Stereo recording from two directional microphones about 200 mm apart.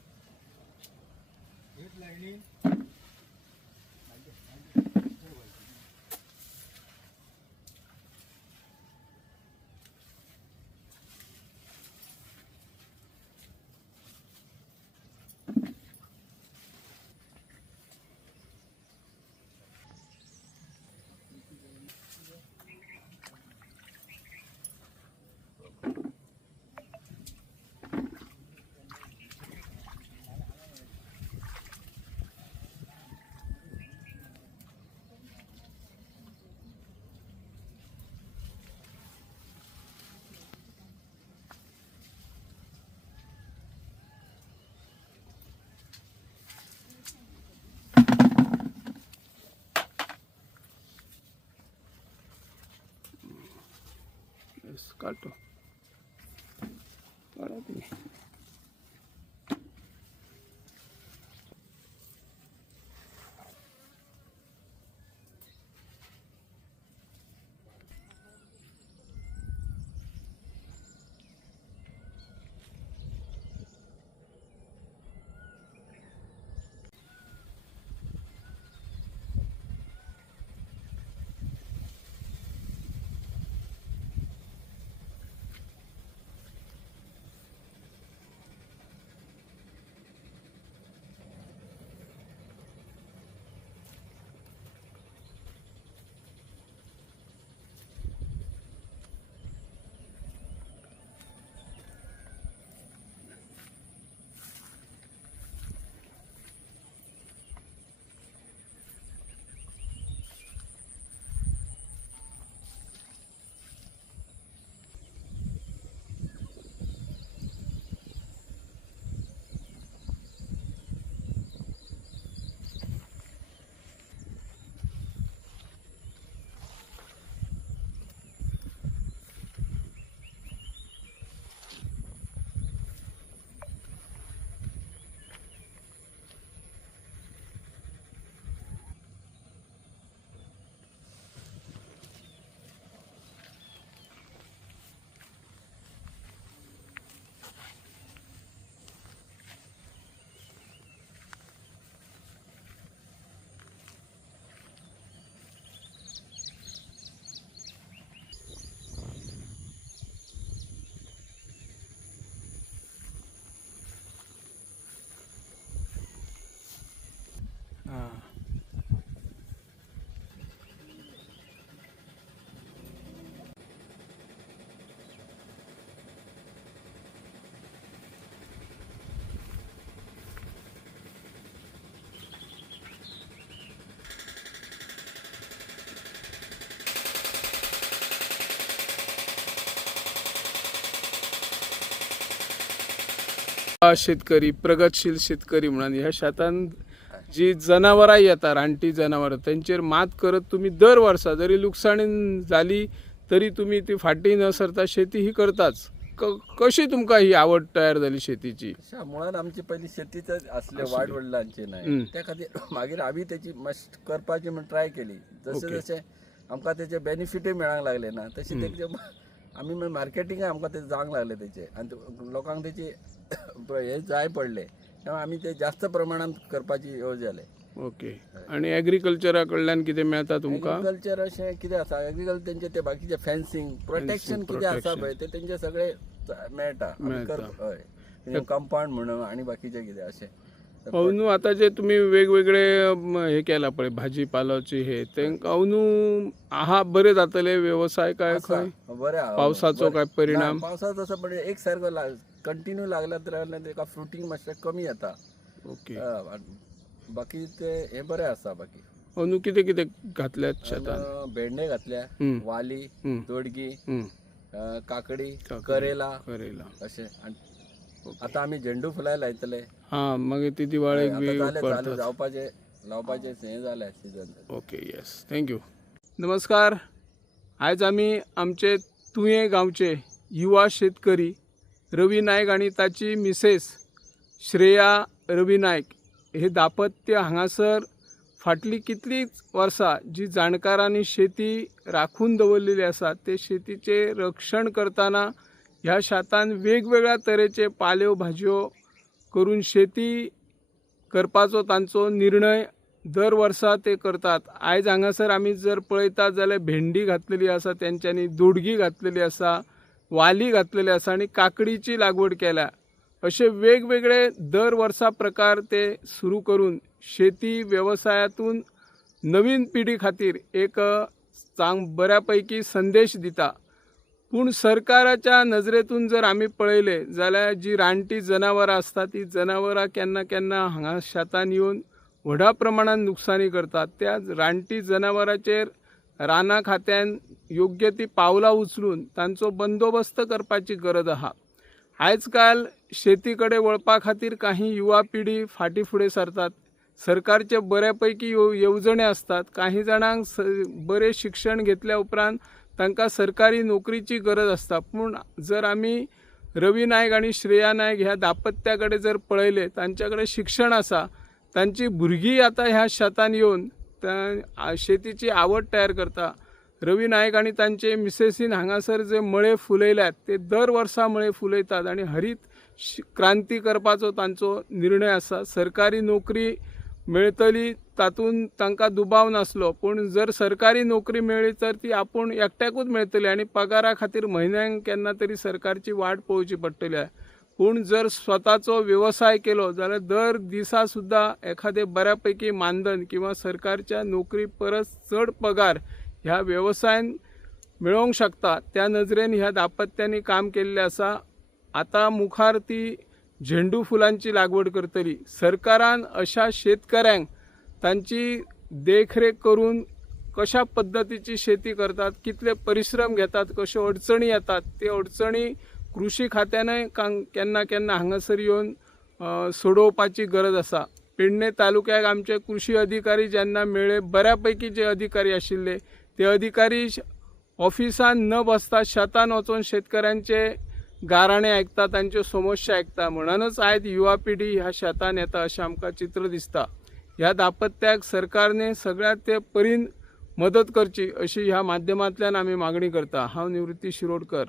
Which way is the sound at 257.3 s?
20° right (ahead or behind).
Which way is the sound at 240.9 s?
5° right (ahead or behind).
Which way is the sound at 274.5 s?
Centre (ahead or behind).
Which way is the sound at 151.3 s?
Centre (ahead or behind).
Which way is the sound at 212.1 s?
15° right (ahead or behind).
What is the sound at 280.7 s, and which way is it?
Speech, 5° left (ahead or behind).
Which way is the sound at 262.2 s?
5° right (ahead or behind).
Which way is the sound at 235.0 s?
20° right (ahead or behind).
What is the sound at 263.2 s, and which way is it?
Speech, 20° right (ahead or behind).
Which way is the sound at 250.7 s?
15° right (ahead or behind).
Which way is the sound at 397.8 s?
5° left (ahead or behind).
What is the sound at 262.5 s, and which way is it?
Speech, 20° right (ahead or behind).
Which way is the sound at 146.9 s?
15° left (ahead or behind).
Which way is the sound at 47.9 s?
Centre (ahead or behind).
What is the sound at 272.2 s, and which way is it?
Speech, 15° right (ahead or behind).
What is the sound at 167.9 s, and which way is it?
Speech, centre (ahead or behind).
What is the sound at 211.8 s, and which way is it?
Speech, 5° right (ahead or behind).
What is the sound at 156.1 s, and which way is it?
Bird, 50° right (ahead or behind).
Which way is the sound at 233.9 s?
20° right (ahead or behind).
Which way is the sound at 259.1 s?
Centre (ahead or behind).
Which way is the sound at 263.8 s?
Centre (ahead or behind).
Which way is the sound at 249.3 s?
Centre (ahead or behind).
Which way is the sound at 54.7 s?
10° right (ahead or behind).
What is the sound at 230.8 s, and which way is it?
A man's voice, 15° right (ahead or behind).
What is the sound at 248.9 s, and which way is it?
Speech, 15° right (ahead or behind).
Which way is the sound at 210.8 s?
15° right (ahead or behind).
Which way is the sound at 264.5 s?
20° right (ahead or behind).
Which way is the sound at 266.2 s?
Centre (ahead or behind).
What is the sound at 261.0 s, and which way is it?
Speech, 15° right (ahead or behind).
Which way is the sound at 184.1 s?
70° right (ahead or behind).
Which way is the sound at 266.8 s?
20° right (ahead or behind).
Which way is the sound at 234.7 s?
5° right (ahead or behind).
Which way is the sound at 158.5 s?
Centre (ahead or behind).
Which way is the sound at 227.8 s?
Centre (ahead or behind).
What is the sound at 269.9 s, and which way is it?
Speech, centre (ahead or behind).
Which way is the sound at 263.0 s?
Centre (ahead or behind).